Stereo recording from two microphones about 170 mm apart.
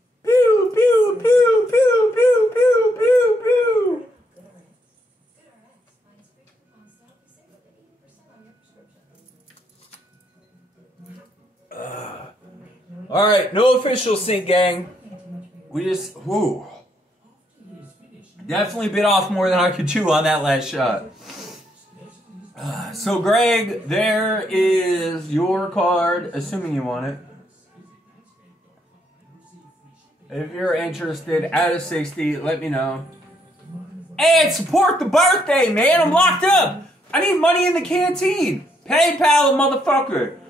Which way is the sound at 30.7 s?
Centre (ahead or behind).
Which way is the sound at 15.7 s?
Centre (ahead or behind).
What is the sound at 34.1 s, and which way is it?
Speech, centre (ahead or behind).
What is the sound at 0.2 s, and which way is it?
Whimper, 20° left (ahead or behind).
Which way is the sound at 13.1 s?
25° left (ahead or behind).